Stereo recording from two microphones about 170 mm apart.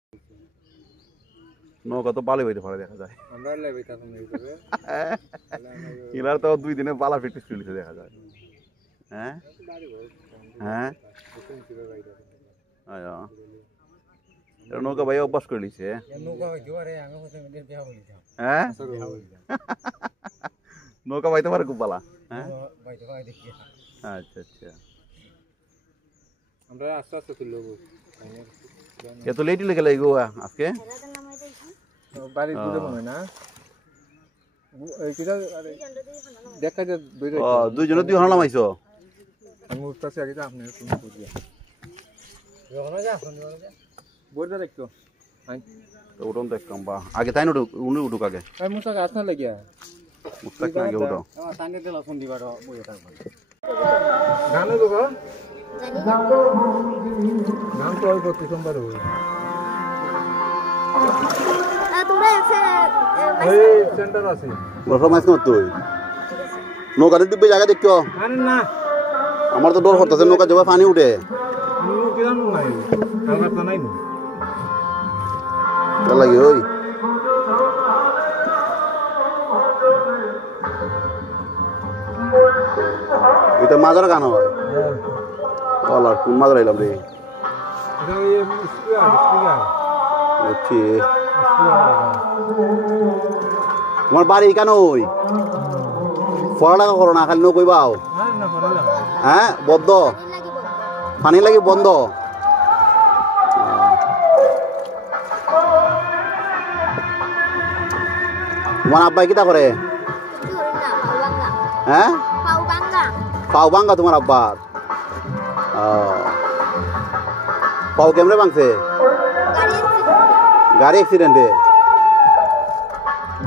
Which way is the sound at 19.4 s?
Centre (ahead or behind).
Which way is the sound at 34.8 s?
20° right (ahead or behind).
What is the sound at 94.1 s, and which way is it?
Speech, 10° left (ahead or behind).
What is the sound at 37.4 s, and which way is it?
Speech, 10° left (ahead or behind).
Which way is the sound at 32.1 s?
15° right (ahead or behind).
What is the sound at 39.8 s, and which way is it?
Speech, 25° right (ahead or behind).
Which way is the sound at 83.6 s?
5° right (ahead or behind).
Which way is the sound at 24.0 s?
5° right (ahead or behind).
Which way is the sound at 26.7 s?
55° right (ahead or behind).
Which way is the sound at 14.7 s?
Centre (ahead or behind).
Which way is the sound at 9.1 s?
Centre (ahead or behind).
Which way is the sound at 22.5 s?
70° right (ahead or behind).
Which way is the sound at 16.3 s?
80° right.